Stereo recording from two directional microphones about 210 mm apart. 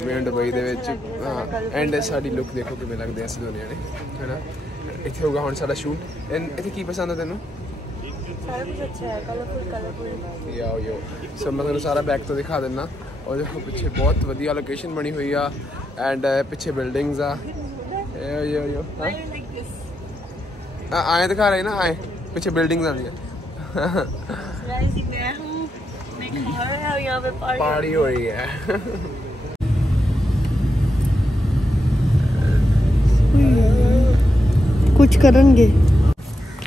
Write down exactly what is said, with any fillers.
मैं Dubai they which and sari look देखो किवें लगदे असीं दोने ने है ना। इत्थे होगा हुण साडा शूट एंड इत्थे की पसंद है तैनूं? सारा कुछ अच्छा है, कलरफुल कलरफुल याओ यो। सो मैं तुहानूं सारा बैक तो दिखा दिना। और देखो पिछे बहुत वधिया लोकेशन बनी हुई आ एंड पिछे बिल्डिंग्स आ यो यो यो आए दिखा रहे ना, आए पिछे बिल्डिंग्स आती है। पार्टी हो रही है। कुछ करेंगे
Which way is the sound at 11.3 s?
Centre (ahead or behind).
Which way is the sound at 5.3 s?
Centre (ahead or behind).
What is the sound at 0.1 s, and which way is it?
A man's voice, centre (ahead or behind).